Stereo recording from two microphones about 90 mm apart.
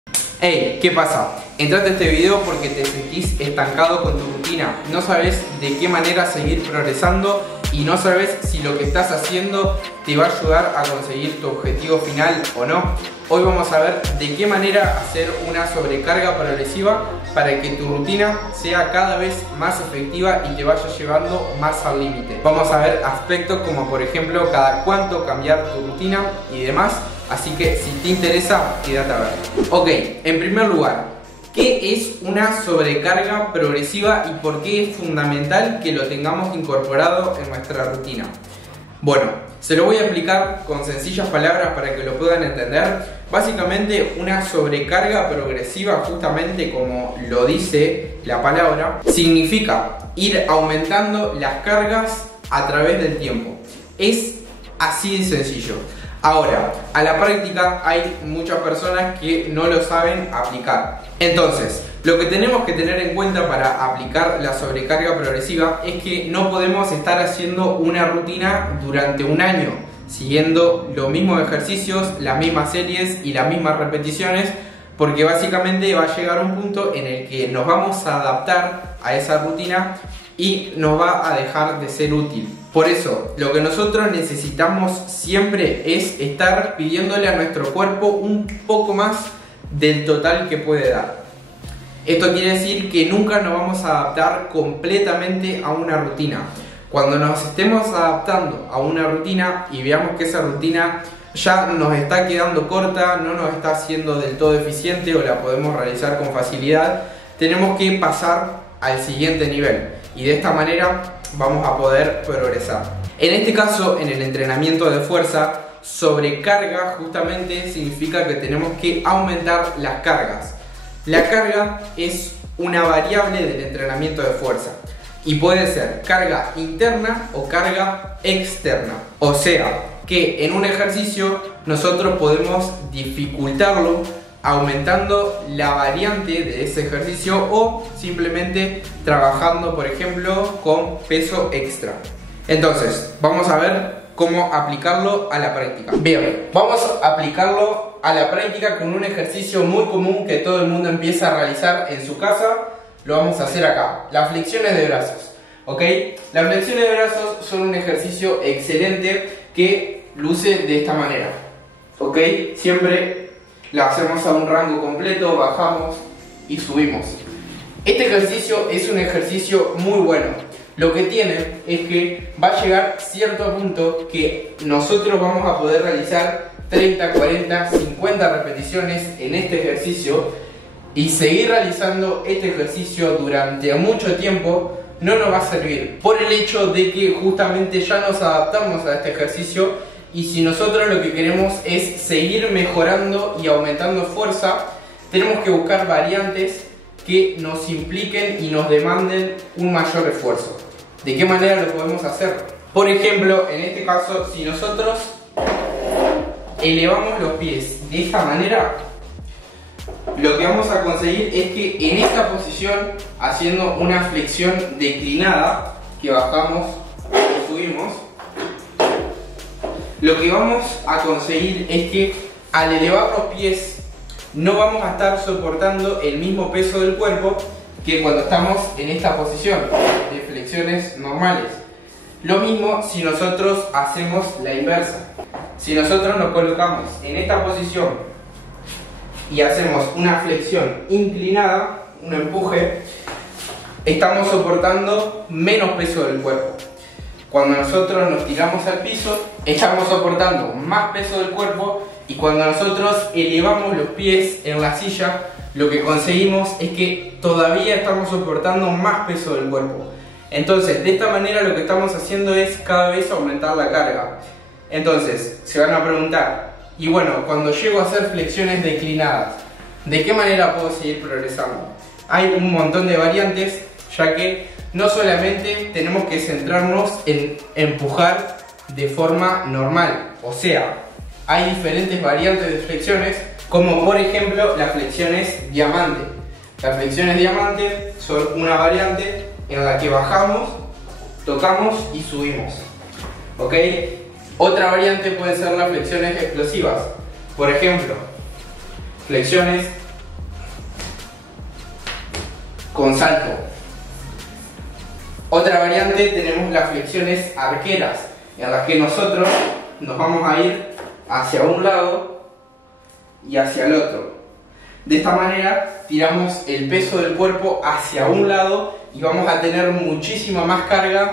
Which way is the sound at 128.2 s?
Centre (ahead or behind).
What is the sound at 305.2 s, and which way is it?
A man's voice, 10° right (ahead or behind).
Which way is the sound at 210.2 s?
15° left (ahead or behind).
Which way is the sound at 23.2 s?
Centre (ahead or behind).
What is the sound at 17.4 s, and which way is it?
Speech, centre (ahead or behind).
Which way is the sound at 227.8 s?
15° left (ahead or behind).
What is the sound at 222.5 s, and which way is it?
A man's voice, centre (ahead or behind).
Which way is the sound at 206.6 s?
15° right (ahead or behind).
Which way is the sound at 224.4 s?
5° right (ahead or behind).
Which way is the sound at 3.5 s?
Centre (ahead or behind).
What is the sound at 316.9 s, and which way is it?
A man's voice, 20° right (ahead or behind).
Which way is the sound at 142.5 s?
Centre (ahead or behind).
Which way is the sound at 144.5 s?
5° left (ahead or behind).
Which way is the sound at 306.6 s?
20° left (ahead or behind).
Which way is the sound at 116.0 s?
Centre (ahead or behind).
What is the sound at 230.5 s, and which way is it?
Speech, 15° left (ahead or behind).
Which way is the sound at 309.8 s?
20° left (ahead or behind).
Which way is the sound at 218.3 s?
20° right (ahead or behind).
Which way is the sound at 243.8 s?
15° right (ahead or behind).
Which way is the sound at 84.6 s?
5° right (ahead or behind).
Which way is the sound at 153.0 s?
15° right (ahead or behind).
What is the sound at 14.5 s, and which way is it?
Speech, 5° right (ahead or behind).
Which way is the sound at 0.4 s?
5° right (ahead or behind).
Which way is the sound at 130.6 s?
Centre (ahead or behind).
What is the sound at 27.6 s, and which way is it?
Speech, centre (ahead or behind).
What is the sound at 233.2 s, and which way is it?
A man's voice, 15° right (ahead or behind).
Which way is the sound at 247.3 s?
15° right (ahead or behind).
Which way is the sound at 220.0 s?
20° left (ahead or behind).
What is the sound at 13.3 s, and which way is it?
Speech, centre (ahead or behind).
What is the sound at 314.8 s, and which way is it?
A man's voice, 15° left (ahead or behind).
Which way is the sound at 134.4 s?
Centre (ahead or behind).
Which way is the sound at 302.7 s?
20° left (ahead or behind).